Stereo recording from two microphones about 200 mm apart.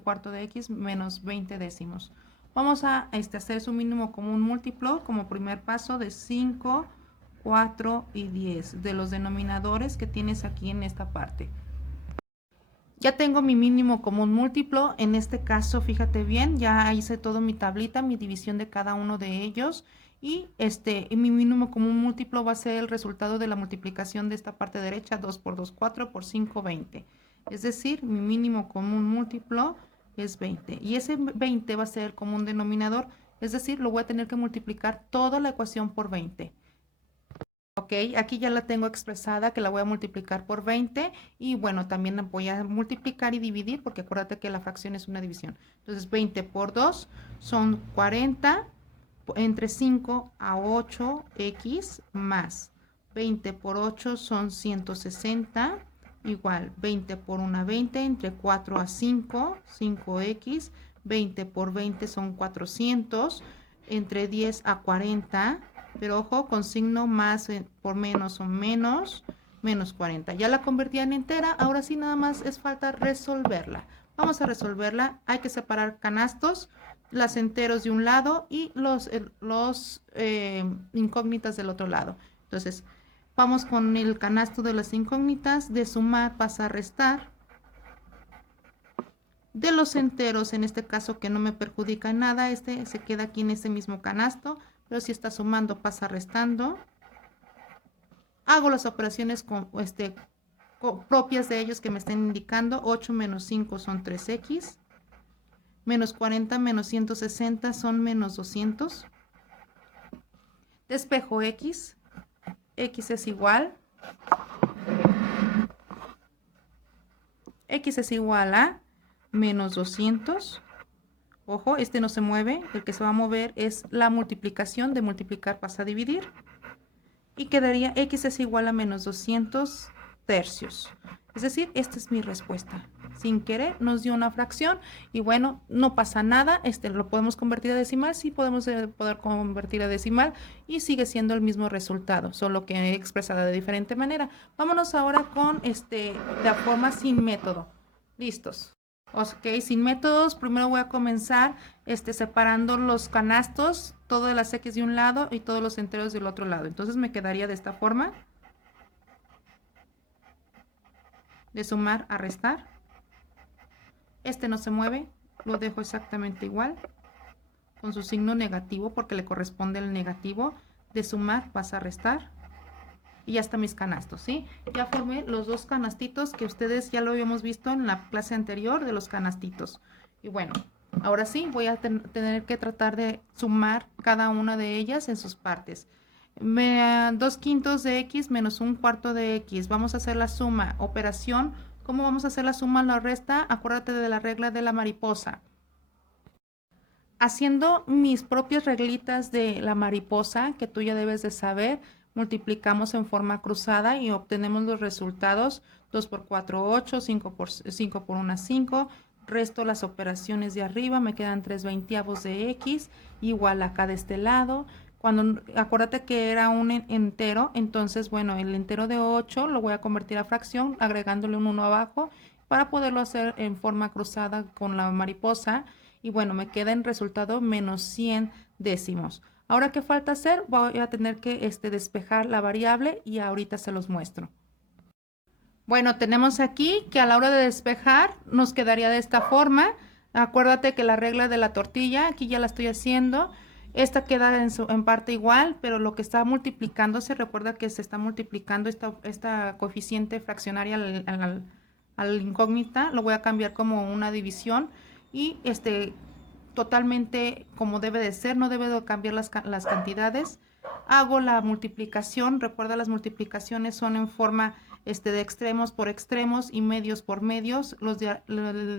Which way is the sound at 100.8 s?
75° left (ahead or behind).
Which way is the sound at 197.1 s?
55° left (ahead or behind).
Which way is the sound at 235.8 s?
55° left (ahead or behind).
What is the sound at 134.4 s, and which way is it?
Speech, 70° left (ahead or behind).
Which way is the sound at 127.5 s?
55° left (ahead or behind).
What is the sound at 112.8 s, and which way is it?
A woman's voice, 55° left (ahead or behind).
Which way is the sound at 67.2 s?
55° left (ahead or behind).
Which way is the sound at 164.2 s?
60° left (ahead or behind).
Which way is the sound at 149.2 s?
65° left (ahead or behind).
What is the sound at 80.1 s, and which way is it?
A woman's voice, 55° left (ahead or behind).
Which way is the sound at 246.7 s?
50° left (ahead or behind).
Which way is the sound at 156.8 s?
65° left (ahead or behind).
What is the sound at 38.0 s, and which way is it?
Speech, 60° left (ahead or behind).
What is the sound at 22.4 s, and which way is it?
A woman's voice, 50° left (ahead or behind).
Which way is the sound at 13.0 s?
50° left (ahead or behind).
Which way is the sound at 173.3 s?
60° left (ahead or behind).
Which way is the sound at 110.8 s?
50° left (ahead or behind).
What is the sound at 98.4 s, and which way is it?
A woman's voice, 55° left (ahead or behind).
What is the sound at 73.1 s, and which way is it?
A woman's voice, 55° left (ahead or behind).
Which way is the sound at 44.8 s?
65° left (ahead or behind).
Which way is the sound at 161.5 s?
60° left (ahead or behind).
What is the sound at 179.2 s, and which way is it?
Speech, 65° left (ahead or behind).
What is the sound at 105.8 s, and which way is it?
Speech, 55° left (ahead or behind).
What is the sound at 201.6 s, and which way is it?
Speech, 60° left (ahead or behind).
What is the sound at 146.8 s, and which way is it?
Speech, 55° left (ahead or behind).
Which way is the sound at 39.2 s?
55° left (ahead or behind).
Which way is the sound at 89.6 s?
60° left (ahead or behind).